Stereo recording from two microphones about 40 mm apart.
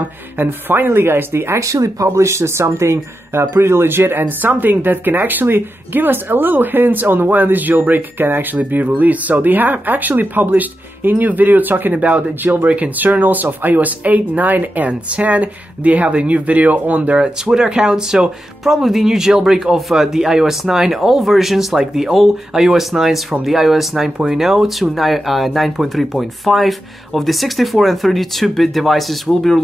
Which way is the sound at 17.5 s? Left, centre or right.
Centre.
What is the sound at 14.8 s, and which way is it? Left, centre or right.
Speech, right.